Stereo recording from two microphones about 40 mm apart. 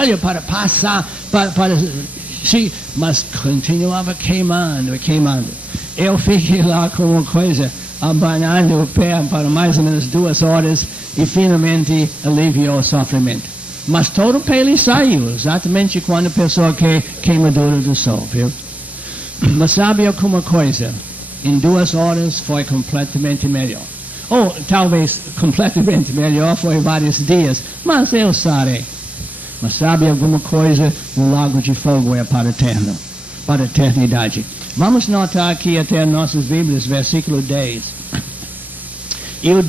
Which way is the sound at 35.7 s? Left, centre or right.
Right.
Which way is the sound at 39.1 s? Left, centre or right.
Right.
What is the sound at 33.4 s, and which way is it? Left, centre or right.
Speech, right.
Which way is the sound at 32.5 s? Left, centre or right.
Centre.